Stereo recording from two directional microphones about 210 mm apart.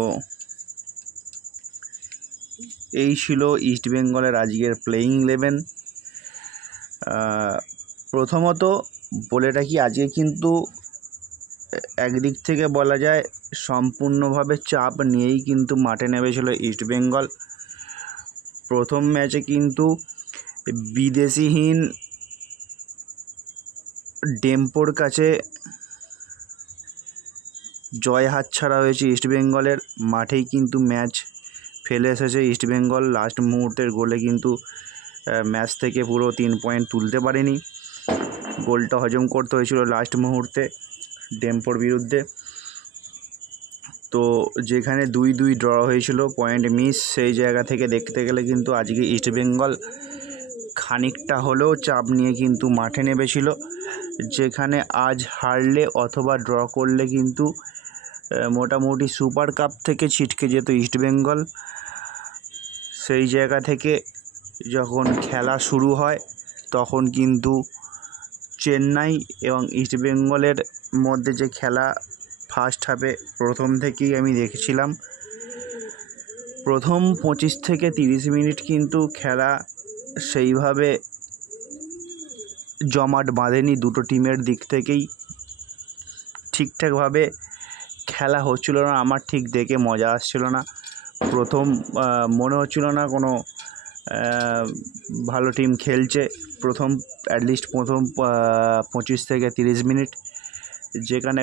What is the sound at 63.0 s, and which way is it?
A man's voice, 45° right (ahead or behind).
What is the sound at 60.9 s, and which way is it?
A man's voice, 40° right (ahead or behind).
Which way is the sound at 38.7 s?
40° right (ahead or behind).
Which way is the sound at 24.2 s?
35° right (ahead or behind).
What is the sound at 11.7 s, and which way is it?
Speech, 40° right (ahead or behind).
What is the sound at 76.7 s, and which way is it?
A man's voice, 40° right (ahead or behind).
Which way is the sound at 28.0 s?
40° right (ahead or behind).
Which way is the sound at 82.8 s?
40° right (ahead or behind).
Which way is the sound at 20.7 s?
40° right (ahead or behind).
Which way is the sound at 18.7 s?
40° right (ahead or behind).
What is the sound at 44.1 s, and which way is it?
Speech, 40° right (ahead or behind).